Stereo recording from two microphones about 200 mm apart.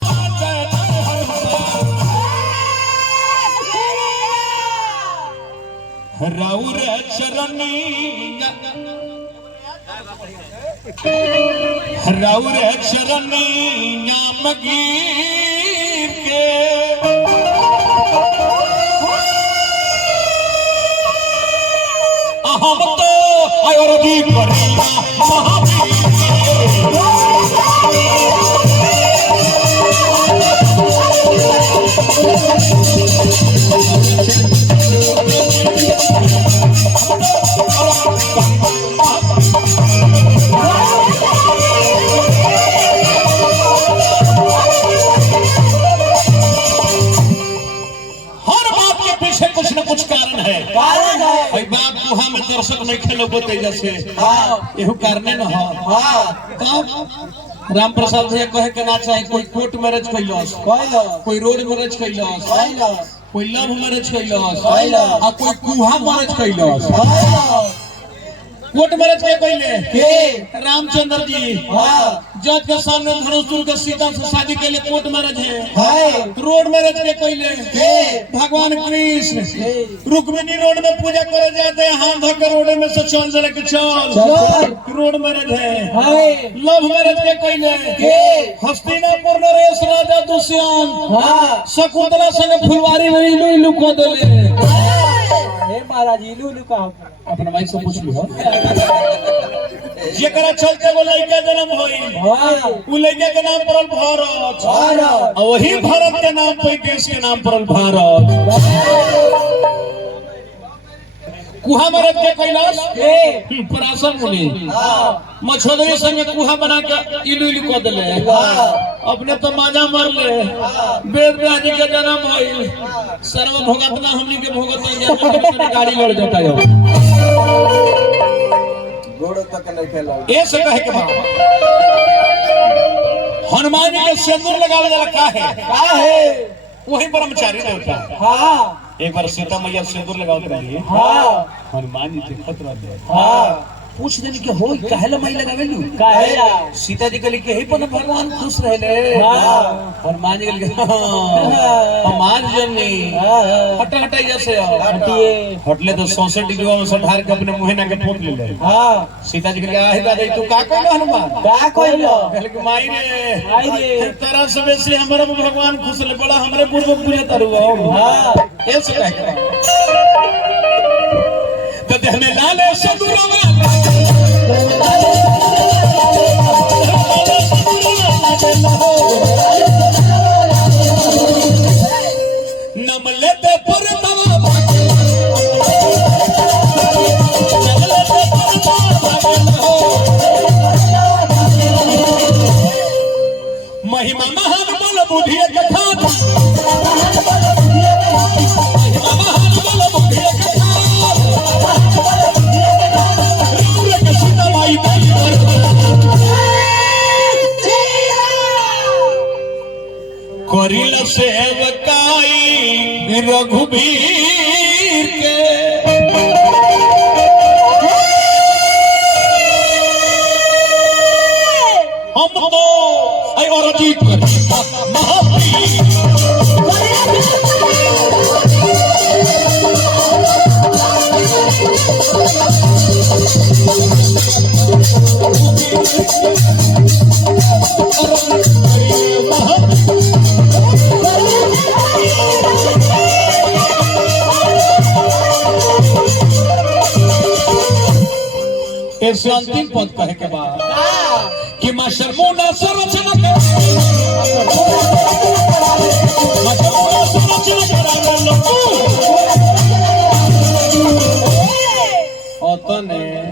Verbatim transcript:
राउर चरनी राउर चरनी नामगीर के हम तो आयोरदी करीना महावीर कुछ न कुछ कारण है कारण है भाई बाप गुहा में दर्शक नहीं खेलो बोते जैसे हां एहू करने न हो हां तब राम प्रसाद भैया कहे के ना चाहे कोई कोर्ट मैरिज कइलस कइलस कोई रोड मैरिज कइलस कइलस कोई लव मैरिज कइलस कइलस आ कोई गुहा मैरिज कइलस कइलस कोर्ट मैरिज के कइले के रामचंद्र जी हां जज के सामने धनुषुर के सीता से शादी के लिए कोर्ट मैरिज है हां रोड मैरिज के कइले के भगवान कृष्ण रुक्मिणी रोड में पूजा करे जाते हैं हाथ धोकर रोड में से चल जले के चल रोड मैरिज है हां लव मैरिज के कइले के हस्तिनापुर नरेश राजा दुष्यंत हां शकुंतला संग फुलवारी में इलू इलू को देले हे महाराज इलू इलू का अपना माइक से पूछ लो जेकरा चलते वो लड़का जन्म होई उ लड़का के नाम परल भारत भारत और वही भारत के नाम पे देश के नाम परल भारत कुहा मरद के कैलाश के पराशर मुनि मछोदरी संग कुहा बना के इलू इलू को देले अपने तो माजा मर ले वेद व्यास के जन्म होई सर्व भोगतना हमनी के भोगत गाड़ी लड़ जाता है गोड़ो तक नहीं खेला ऐसे कहे के बात हनुमान जी के सिंदूर लगावे वाला का है का है वही ब्रह्मचारी देवता हां एक बार सीता मैया सिंदूर लगावत रही हां हनुमान जी देखत रहे हां पूछ देनी के होई काहेला माई लगावेलू काहेला सीता जी कहली के ही पर भगवान खुश रहले हां हनुमान जी कहली हमार जनी हट हटाई जैसे हटिए हटले तो सौसठ डिग्री में से ढार के अपने मुंह ना के फूंक ले हां सीता जी कहली आही दादा तू का कहलो हनुमान का कहलो कहली के माई रे माई रे तेरा सबे से हमरा भगवान खुश ले बड़ा हमरे पूर्व पूजा तरु हां ऐसे कह के तो देहने लाले सिंदूर में नम लेते पर तवा महिमा महान बल बुद्धि कथा महिमा महान बल बुद्धि कथा करिल सेवकाई रघुबीर के हम तो आई और अजीत कर महावीर ऐसे अंतिम पद कहे के बाद कि मास्टर मुना सरचना के मास्टर मुना सरचना कराना लोग और तने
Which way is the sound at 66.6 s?
25° right (ahead or behind).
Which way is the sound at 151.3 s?
30° right (ahead or behind).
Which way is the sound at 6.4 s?
35° right (ahead or behind).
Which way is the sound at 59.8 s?
30° right (ahead or behind).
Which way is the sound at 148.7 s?
30° right (ahead or behind).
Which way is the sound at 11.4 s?
35° right (ahead or behind).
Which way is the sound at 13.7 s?
35° right (ahead or behind).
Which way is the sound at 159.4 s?
30° right (ahead or behind).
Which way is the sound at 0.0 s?
30° right (ahead or behind).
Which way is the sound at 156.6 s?
30° right (ahead or behind).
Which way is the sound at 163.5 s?
30° right (ahead or behind).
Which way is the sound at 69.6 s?
25° right (ahead or behind).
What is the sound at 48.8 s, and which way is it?
A man's voice, 35° right (ahead or behind).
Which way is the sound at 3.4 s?
35° right (ahead or behind).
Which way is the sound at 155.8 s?
30° right (ahead or behind).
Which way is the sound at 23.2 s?
35° right (ahead or behind).